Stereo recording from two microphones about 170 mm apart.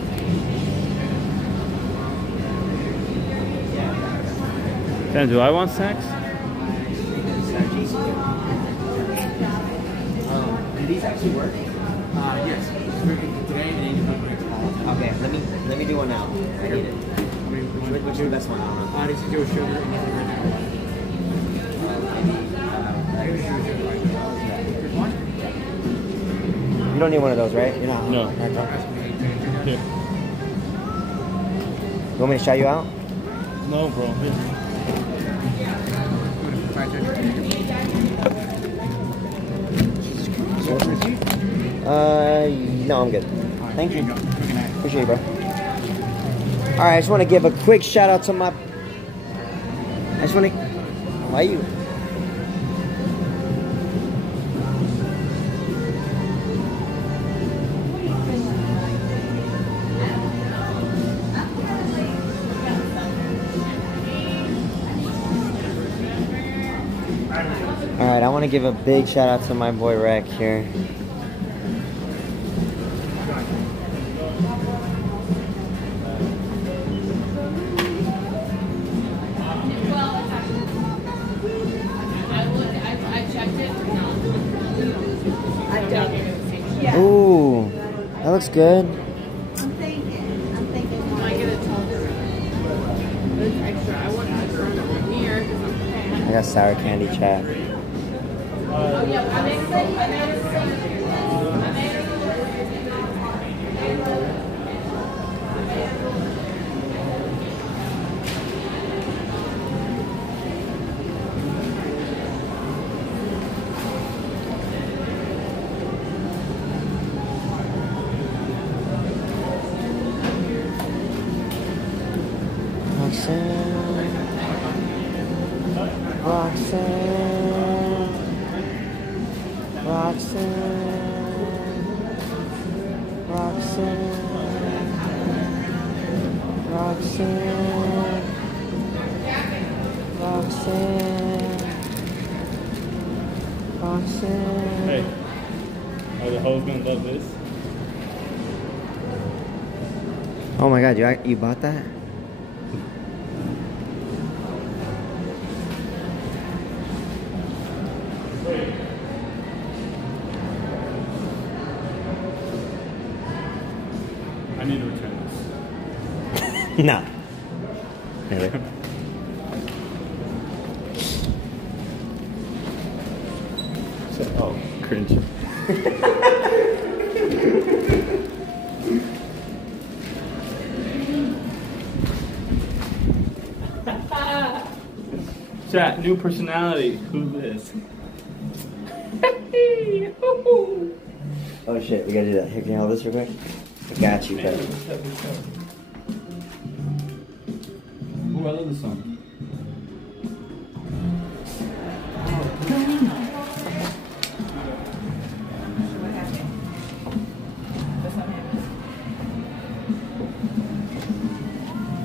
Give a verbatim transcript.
Then do I want snacks? Um, do these actually work? Uh, yes. Today and then you can put it tomorrow. Okay, let me let me do one now. I need it. Which is the best one? Uh, this is your sugar and this is your sugar. You don't need one of those, right? You're not. No. Here. You want me to shout you out? No, bro. Uh, no, I'm good. Thank you. Appreciate it, bro. All right, I just want to give a quick shout out to my. I just want to. Why you? All right, I want to give a big shout out to my boy Rec here. Ooh, that looks good. I'm thinking, I'm thinking I might get a taller. It's extra. I want extra on here. I got sour candy chat. Oh yeah, I made it. I made it. I made it. Roxanne, Roxanne, Roxanne, Roxanne, Roxanne, Roxanne, Roxanne. Hey, are the hoes gonna love this? Oh my God, you you bought that? I need to return this. No. Anyway. So, oh, cringe. Chat, new personality. Who's this? Oh shit, we gotta do that. Here, can you hold this real quick? I got you, buddy. Ooh, I love this song.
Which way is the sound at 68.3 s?
5° left (ahead or behind).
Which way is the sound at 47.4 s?
35° left (ahead or behind).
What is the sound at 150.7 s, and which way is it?
Speech, 65° left (ahead or behind).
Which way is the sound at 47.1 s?
10° left (ahead or behind).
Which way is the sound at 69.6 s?
5° right (ahead or behind).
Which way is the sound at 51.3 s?
20° left (ahead or behind).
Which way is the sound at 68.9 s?
20° left (ahead or behind).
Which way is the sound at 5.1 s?
Centre (ahead or behind).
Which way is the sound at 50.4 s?
80° left.